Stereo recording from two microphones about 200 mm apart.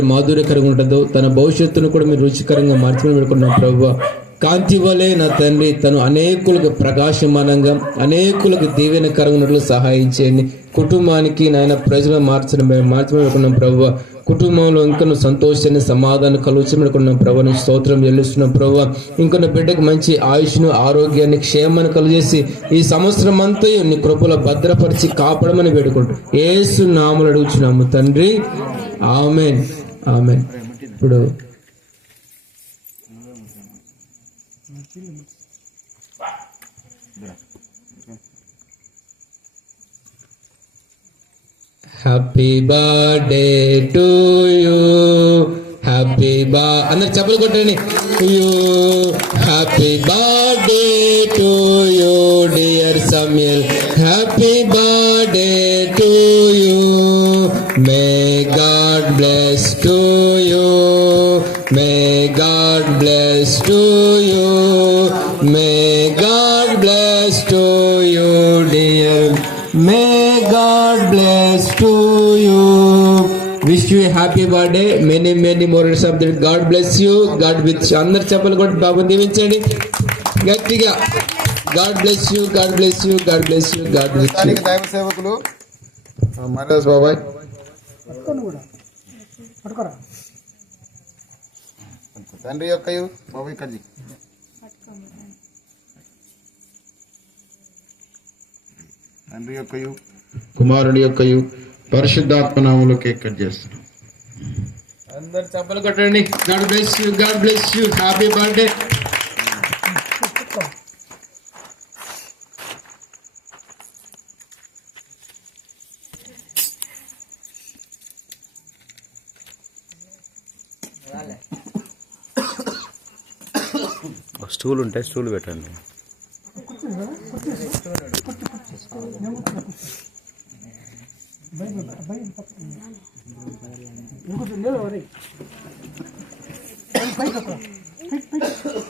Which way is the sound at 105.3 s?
25° right (ahead or behind).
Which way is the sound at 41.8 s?
55° right (ahead or behind).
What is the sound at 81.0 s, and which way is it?
Music, 40° left (ahead or behind).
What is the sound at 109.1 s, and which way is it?
Music, 50° left (ahead or behind).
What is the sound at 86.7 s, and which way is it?
A man's voice, 55° right (ahead or behind).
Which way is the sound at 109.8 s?
40° left (ahead or behind).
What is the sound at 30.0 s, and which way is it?
A man's voice, 60° right (ahead or behind).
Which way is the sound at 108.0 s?
50° right (ahead or behind).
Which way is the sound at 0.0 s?
40° right (ahead or behind).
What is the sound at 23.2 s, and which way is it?
Mantra, 55° right (ahead or behind).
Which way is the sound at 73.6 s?
40° right (ahead or behind).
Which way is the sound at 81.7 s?
55° right (ahead or behind).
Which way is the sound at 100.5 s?
50° right (ahead or behind).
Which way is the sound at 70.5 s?
35° right (ahead or behind).